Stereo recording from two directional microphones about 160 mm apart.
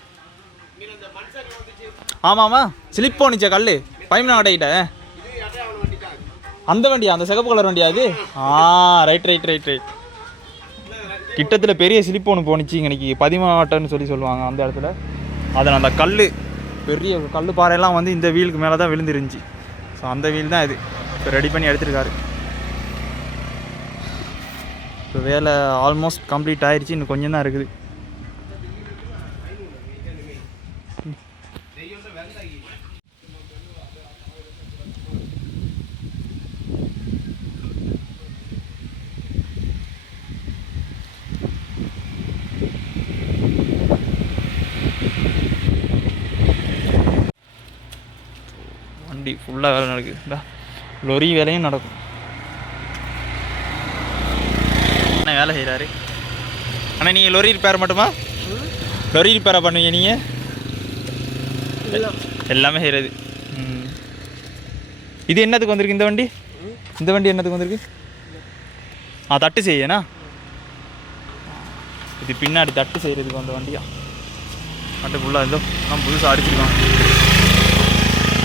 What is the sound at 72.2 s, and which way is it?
Speech, 25° left (ahead or behind).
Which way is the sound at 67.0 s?
20° left (ahead or behind).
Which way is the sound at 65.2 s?
5° right (ahead or behind).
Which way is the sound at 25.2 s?
25° left (ahead or behind).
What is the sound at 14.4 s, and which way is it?
Speech, 30° right (ahead or behind).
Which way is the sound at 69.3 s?
15° left (ahead or behind).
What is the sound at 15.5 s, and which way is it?
Speech, 15° right (ahead or behind).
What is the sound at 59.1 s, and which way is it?
Speech, 30° left (ahead or behind).